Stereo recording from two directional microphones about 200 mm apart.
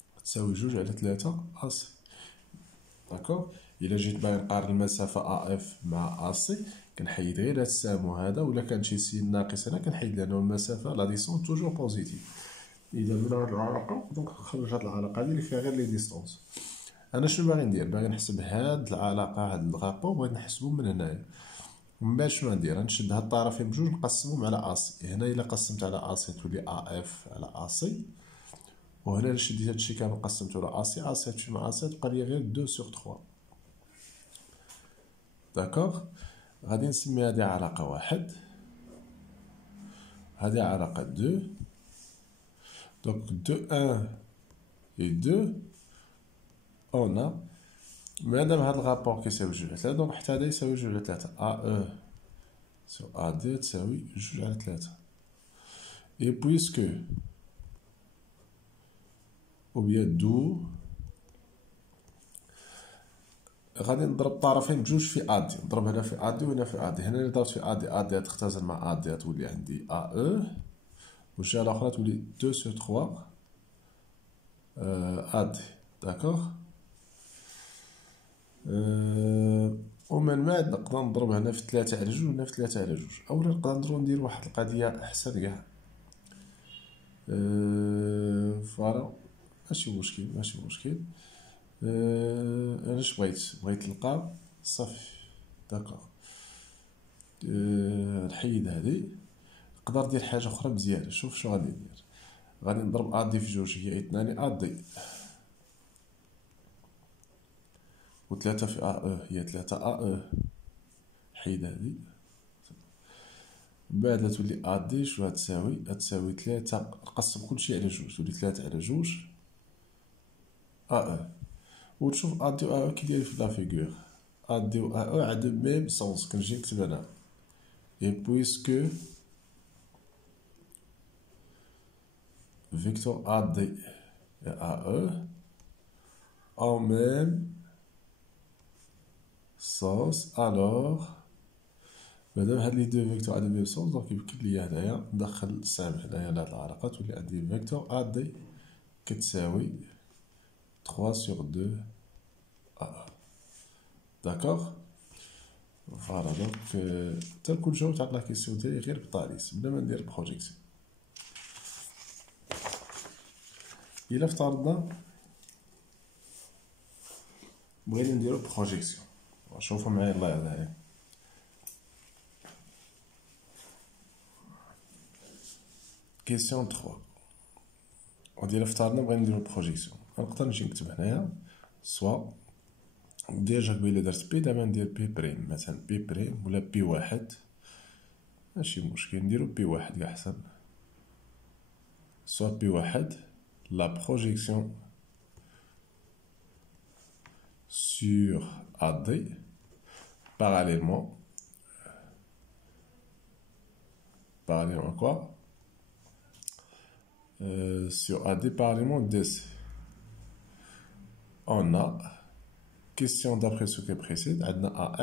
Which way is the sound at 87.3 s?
25° left (ahead or behind).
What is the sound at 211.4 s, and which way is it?
Speech, 40° left (ahead or behind).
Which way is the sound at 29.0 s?
20° left (ahead or behind).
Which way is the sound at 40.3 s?
25° left (ahead or behind).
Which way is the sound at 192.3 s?
40° left (ahead or behind).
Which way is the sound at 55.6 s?
30° left (ahead or behind).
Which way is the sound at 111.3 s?
30° left (ahead or behind).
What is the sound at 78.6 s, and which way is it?
Speech, 25° left (ahead or behind).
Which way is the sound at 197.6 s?
40° left (ahead or behind).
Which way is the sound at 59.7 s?
30° left (ahead or behind).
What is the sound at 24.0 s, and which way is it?
Speech, 20° left (ahead or behind).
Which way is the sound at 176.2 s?
35° left (ahead or behind).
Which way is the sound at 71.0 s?
25° left (ahead or behind).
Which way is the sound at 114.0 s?
25° left (ahead or behind).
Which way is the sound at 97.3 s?
25° left (ahead or behind).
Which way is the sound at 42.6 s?
30° left (ahead or behind).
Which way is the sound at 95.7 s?
25° left (ahead or behind).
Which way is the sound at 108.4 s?
30° left (ahead or behind).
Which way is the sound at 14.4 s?
10° left (ahead or behind).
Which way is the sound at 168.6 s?
20° left (ahead or behind).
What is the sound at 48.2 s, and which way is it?
A man's voice, 30° left (ahead or behind).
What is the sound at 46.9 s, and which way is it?
Speech, 30° left (ahead or behind).